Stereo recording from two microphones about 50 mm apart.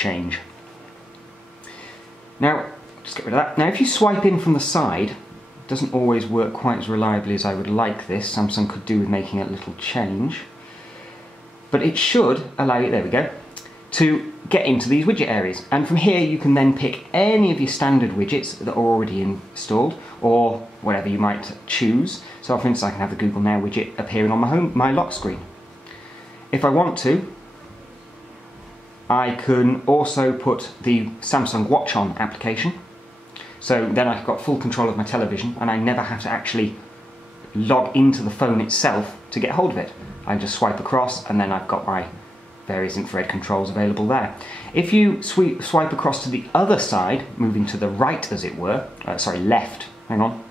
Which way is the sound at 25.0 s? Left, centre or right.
Centre.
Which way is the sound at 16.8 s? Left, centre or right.
Centre.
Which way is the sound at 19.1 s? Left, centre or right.
Centre.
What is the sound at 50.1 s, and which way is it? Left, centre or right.
Speech, left.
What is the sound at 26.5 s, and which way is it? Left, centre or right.
Speech, left.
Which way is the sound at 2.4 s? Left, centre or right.
Left.